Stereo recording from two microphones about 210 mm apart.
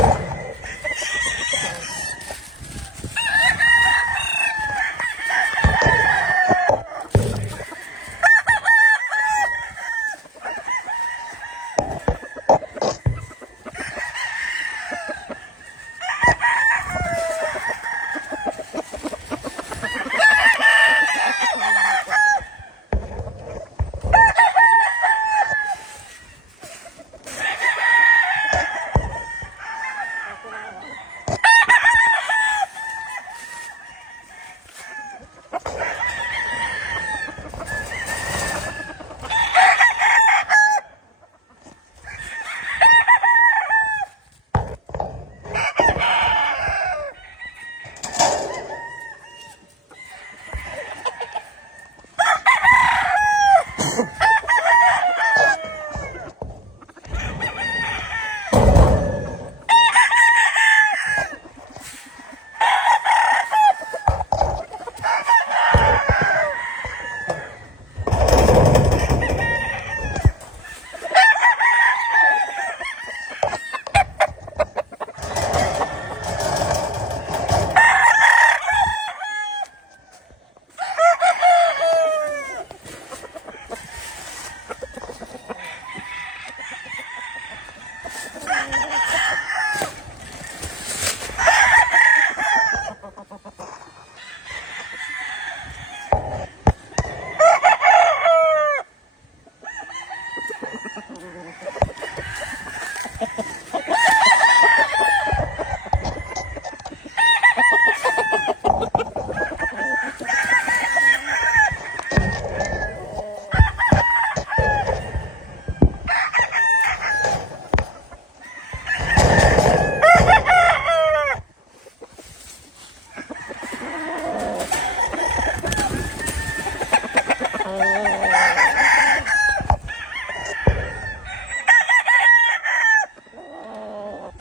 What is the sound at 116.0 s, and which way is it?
Chicken, 50° left (ahead or behind).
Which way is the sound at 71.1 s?
45° left (ahead or behind).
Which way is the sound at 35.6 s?
25° right (ahead or behind).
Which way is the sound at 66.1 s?
50° right (ahead or behind).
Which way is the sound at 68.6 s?
25° right (ahead or behind).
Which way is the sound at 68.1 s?
25° right (ahead or behind).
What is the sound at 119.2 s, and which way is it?
Fowl, 25° right (ahead or behind).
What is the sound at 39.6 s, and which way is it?
Chicken, 50° left (ahead or behind).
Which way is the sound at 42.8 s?
50° left (ahead or behind).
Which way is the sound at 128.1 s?
50° left (ahead or behind).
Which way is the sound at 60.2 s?
45° left (ahead or behind).